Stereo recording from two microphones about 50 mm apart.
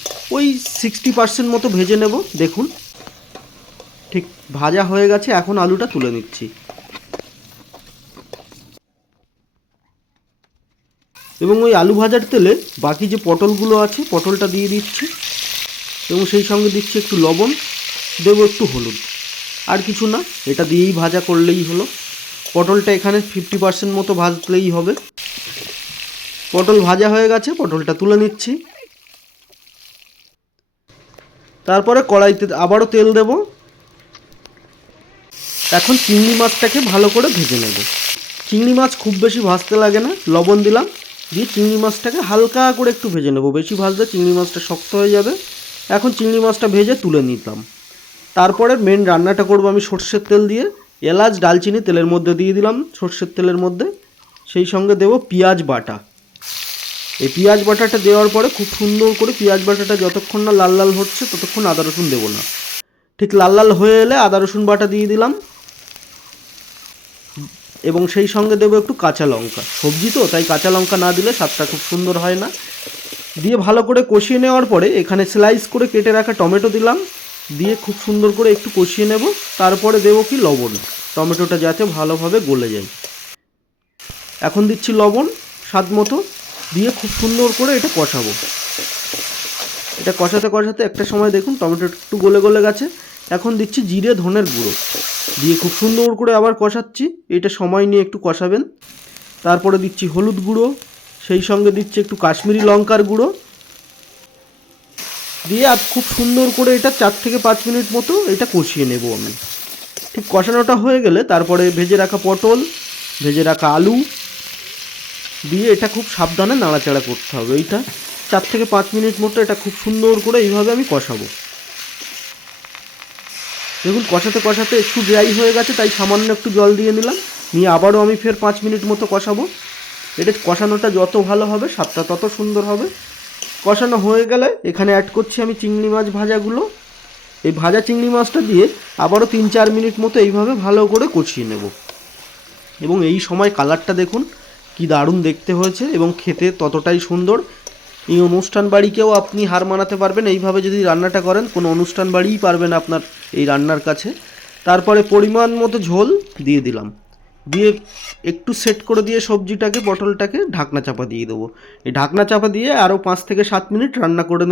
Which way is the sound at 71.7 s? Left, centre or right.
Centre.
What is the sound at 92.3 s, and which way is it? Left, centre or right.
Frying, centre.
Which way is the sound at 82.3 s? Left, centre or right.
Centre.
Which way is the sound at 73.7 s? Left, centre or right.
Left.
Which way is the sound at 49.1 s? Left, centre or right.
Left.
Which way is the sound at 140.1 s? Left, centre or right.
Centre.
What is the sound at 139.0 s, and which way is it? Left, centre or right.
Speech, left.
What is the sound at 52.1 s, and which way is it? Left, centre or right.
Speech, left.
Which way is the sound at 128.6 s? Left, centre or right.
Centre.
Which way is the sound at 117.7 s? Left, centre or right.
Centre.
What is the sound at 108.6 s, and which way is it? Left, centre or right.
Sizzle, centre.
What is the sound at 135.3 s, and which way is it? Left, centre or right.
Speech, left.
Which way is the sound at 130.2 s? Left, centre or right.
Centre.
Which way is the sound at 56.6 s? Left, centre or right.
Centre.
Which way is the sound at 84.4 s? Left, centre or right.
Left.